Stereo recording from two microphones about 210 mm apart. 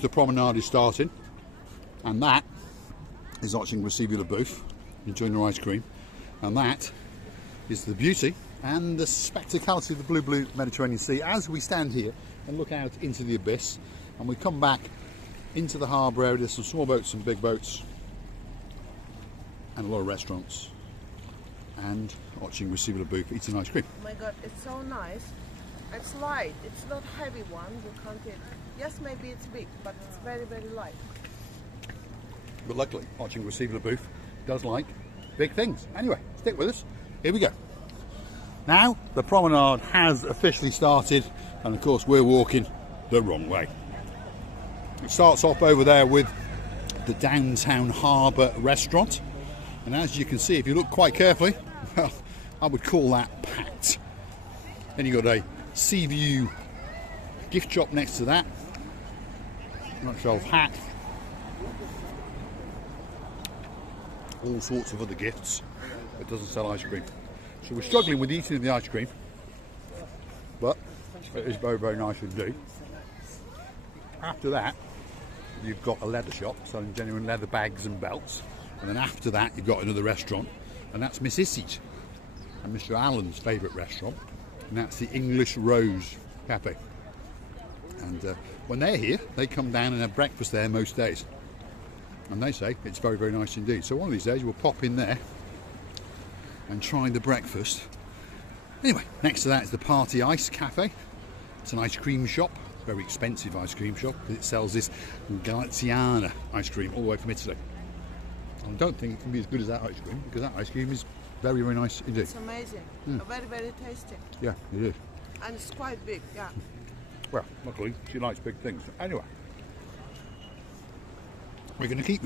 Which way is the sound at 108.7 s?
55° left (ahead or behind).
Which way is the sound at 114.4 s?
60° left (ahead or behind).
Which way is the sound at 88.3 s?
45° left (ahead or behind).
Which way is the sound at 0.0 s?
35° left (ahead or behind).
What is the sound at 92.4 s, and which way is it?
A man's voice, 50° left (ahead or behind).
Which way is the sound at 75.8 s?
10° right (ahead or behind).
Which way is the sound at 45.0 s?
40° left (ahead or behind).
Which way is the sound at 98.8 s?
45° left (ahead or behind).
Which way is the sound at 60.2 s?
40° left (ahead or behind).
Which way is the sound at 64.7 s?
Centre (ahead or behind).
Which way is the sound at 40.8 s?
30° left (ahead or behind).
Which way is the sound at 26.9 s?
5° right (ahead or behind).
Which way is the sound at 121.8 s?
40° left (ahead or behind).